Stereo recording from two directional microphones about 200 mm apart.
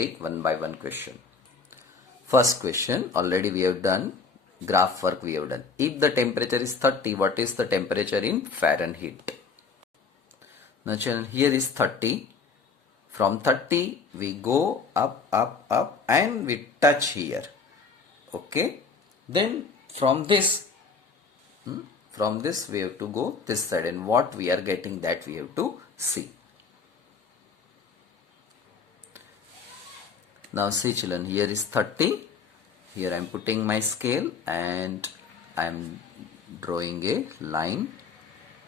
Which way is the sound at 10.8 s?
10° right (ahead or behind).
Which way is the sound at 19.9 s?
25° right (ahead or behind).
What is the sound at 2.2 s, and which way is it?
Speech, 15° right (ahead or behind).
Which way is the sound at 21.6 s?
15° right (ahead or behind).